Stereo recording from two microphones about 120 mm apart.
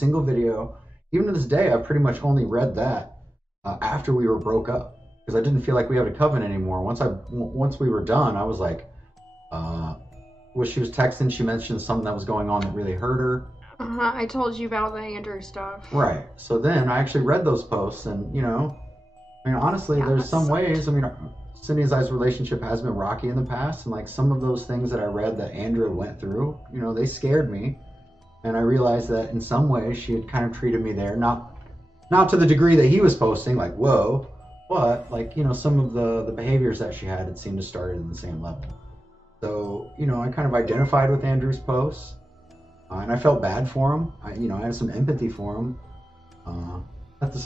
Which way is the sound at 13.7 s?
5° left (ahead or behind).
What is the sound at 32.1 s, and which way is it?
Speech, 15° right (ahead or behind).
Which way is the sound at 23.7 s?
15° right (ahead or behind).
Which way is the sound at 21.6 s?
15° right (ahead or behind).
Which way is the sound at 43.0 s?
15° right (ahead or behind).